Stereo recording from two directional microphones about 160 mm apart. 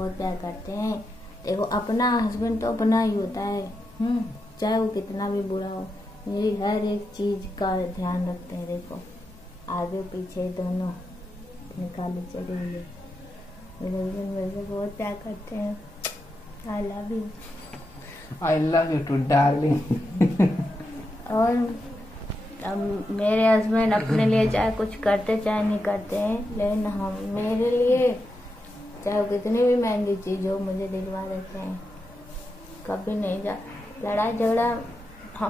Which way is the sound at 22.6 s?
10° left (ahead or behind).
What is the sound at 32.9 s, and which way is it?
Speech, 15° left (ahead or behind).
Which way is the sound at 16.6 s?
20° left (ahead or behind).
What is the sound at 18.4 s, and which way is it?
Speech, 20° left (ahead or behind).